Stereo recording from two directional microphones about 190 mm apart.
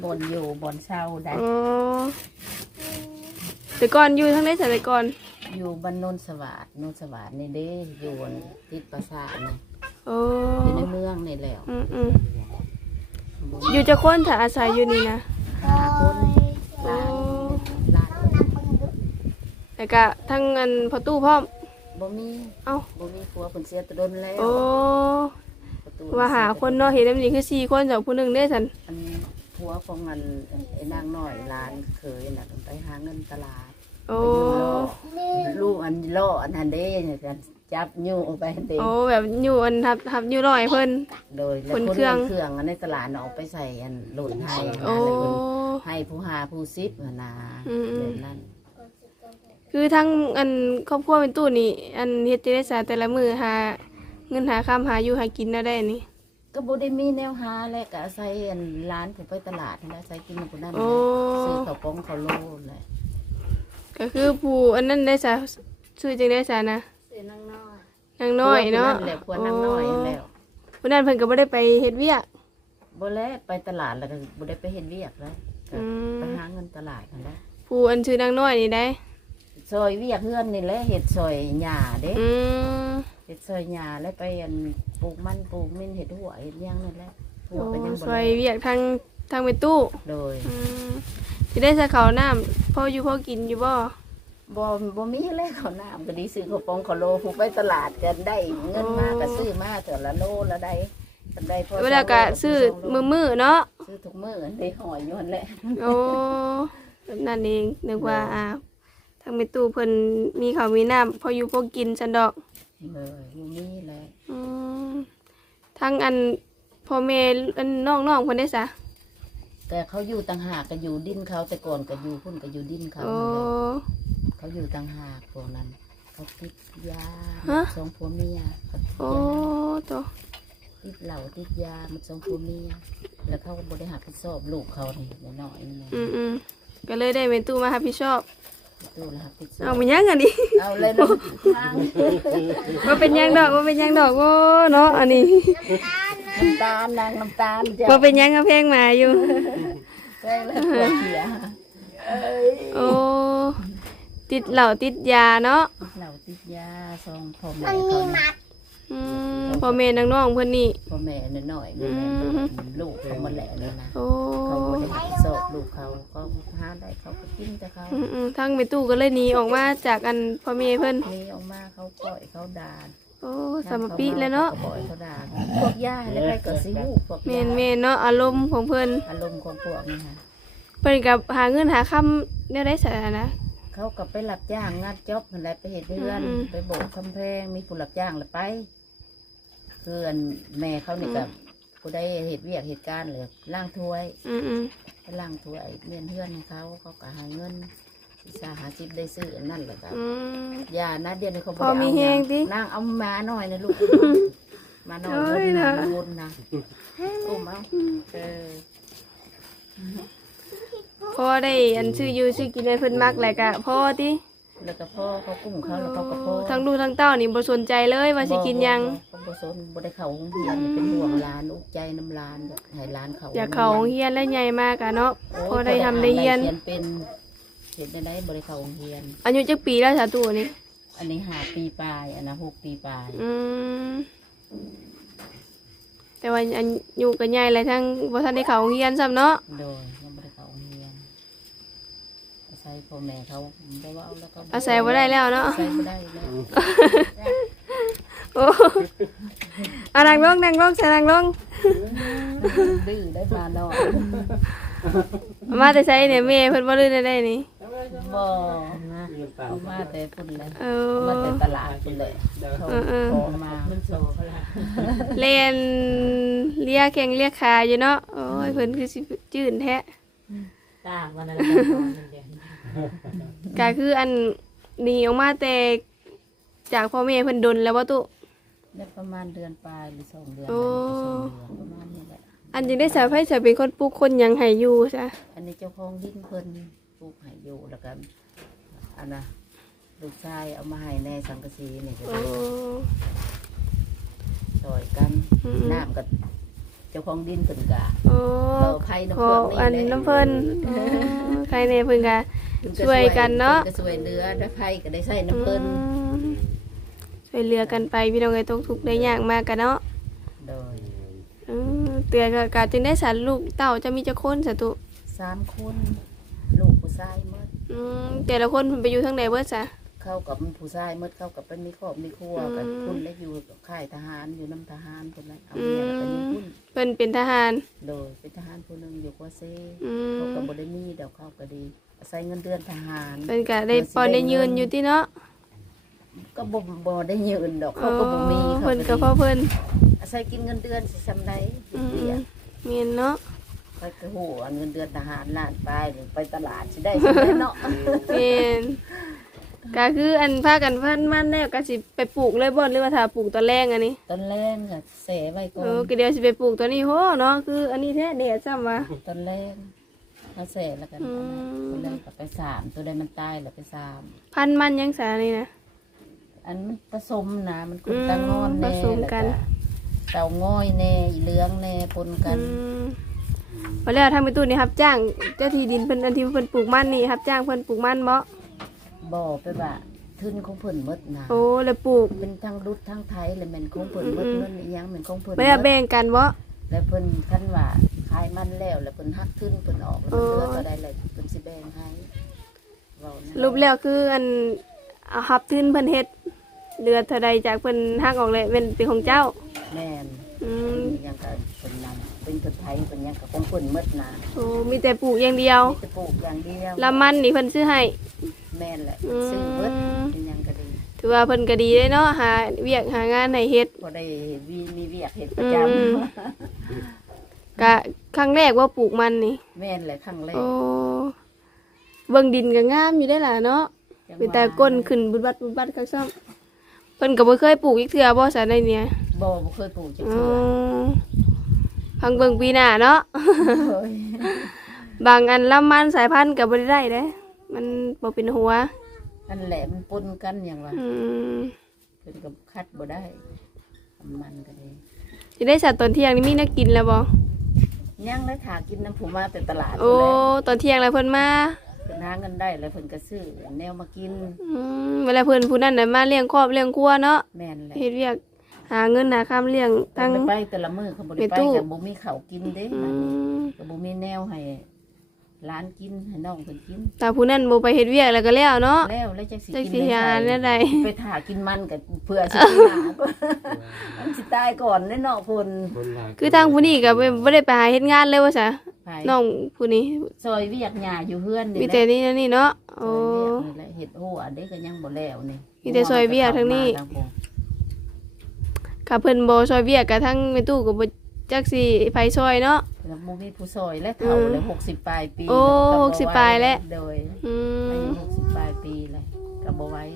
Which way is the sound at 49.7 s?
Centre (ahead or behind).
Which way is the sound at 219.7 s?
10° left (ahead or behind).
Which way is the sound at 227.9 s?
25° left (ahead or behind).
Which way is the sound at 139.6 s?
Centre (ahead or behind).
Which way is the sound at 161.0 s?
20° left (ahead or behind).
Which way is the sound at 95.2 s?
15° left (ahead or behind).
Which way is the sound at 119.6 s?
20° left (ahead or behind).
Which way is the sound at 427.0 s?
Centre (ahead or behind).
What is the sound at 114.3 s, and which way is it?
Humming, centre (ahead or behind).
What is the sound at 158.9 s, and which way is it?
Speech, centre (ahead or behind).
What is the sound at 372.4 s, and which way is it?
Speech, 10° right (ahead or behind).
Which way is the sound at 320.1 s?
15° left (ahead or behind).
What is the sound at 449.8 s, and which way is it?
A woman's voice, centre (ahead or behind).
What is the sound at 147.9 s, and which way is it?
Speech, 40° left (ahead or behind).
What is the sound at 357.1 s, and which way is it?
Speech, 10° right (ahead or behind).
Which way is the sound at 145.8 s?
5° right (ahead or behind).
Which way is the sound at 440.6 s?
Centre (ahead or behind).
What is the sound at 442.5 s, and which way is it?
Speech, 10° left (ahead or behind).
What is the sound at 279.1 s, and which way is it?
Speech, 15° left (ahead or behind).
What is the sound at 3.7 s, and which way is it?
Speech, centre (ahead or behind).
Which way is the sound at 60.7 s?
Centre (ahead or behind).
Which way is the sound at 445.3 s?
5° right (ahead or behind).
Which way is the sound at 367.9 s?
10° right (ahead or behind).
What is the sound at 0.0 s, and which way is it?
Speech, 15° left (ahead or behind).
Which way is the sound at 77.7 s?
5° right (ahead or behind).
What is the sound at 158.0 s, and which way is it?
A child's voice, 20° right (ahead or behind).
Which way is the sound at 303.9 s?
55° left (ahead or behind).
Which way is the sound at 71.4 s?
15° right (ahead or behind).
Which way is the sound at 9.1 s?
25° left (ahead or behind).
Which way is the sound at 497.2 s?
Centre (ahead or behind).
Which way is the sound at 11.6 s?
5° left (ahead or behind).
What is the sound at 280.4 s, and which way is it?
Speech, centre (ahead or behind).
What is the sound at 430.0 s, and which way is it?
A woman's voice, centre (ahead or behind).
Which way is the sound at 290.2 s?
10° left (ahead or behind).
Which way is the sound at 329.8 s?
Centre (ahead or behind).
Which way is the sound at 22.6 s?
5° left (ahead or behind).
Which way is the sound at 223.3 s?
10° right (ahead or behind).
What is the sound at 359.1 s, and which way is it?
Speech, 25° left (ahead or behind).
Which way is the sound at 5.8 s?
20° left (ahead or behind).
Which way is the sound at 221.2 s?
15° left (ahead or behind).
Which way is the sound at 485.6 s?
Centre (ahead or behind).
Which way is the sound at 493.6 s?
15° left (ahead or behind).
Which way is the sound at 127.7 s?
15° left (ahead or behind).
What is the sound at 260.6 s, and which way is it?
Speech, 5° right (ahead or behind).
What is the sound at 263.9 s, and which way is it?
Speech, 30° right (ahead or behind).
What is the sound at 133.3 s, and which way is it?
Speech, 20° left (ahead or behind).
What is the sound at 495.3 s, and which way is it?
A woman's voice, centre (ahead or behind).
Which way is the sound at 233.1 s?
5° right (ahead or behind).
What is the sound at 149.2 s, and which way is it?
Speech, 10° left (ahead or behind).